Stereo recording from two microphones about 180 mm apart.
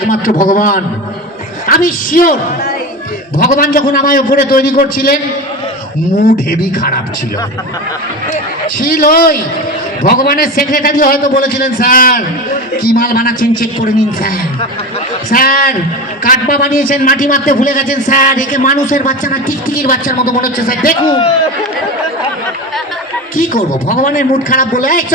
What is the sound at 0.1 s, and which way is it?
A man's voice, 50° left (ahead or behind).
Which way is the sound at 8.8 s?
55° left (ahead or behind).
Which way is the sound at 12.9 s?
55° left (ahead or behind).